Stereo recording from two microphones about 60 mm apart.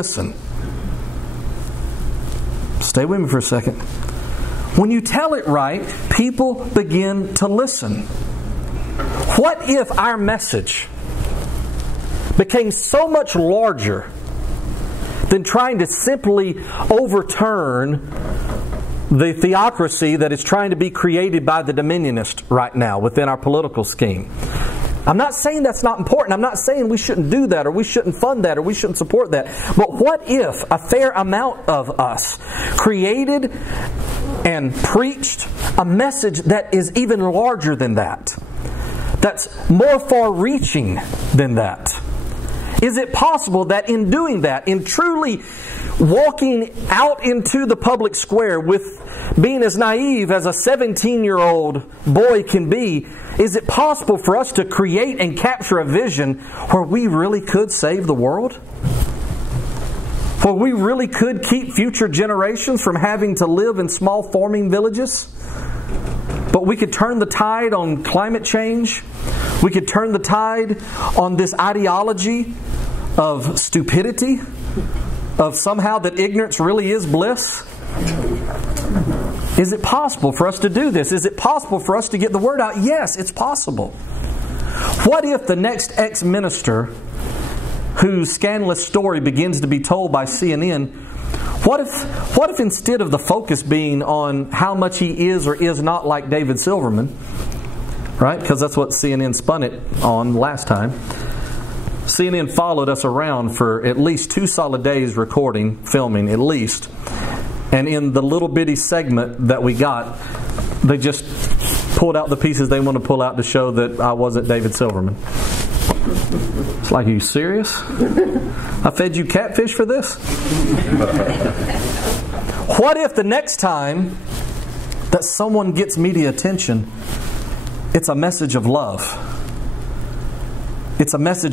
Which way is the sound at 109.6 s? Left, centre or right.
Left.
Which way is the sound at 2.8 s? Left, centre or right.
Left.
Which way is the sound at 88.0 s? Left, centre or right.
Left.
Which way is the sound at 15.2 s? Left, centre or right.
Left.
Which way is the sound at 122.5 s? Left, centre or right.
Left.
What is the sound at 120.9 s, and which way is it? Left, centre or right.
A man's voice, centre.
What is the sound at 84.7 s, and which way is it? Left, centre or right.
Speech, left.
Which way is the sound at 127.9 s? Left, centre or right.
Left.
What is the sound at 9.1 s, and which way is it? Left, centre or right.
A man's voice, left.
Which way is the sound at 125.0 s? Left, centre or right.
Left.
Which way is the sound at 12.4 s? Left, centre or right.
Left.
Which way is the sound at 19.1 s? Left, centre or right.
Left.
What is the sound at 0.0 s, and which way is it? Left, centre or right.
A man's voice, left.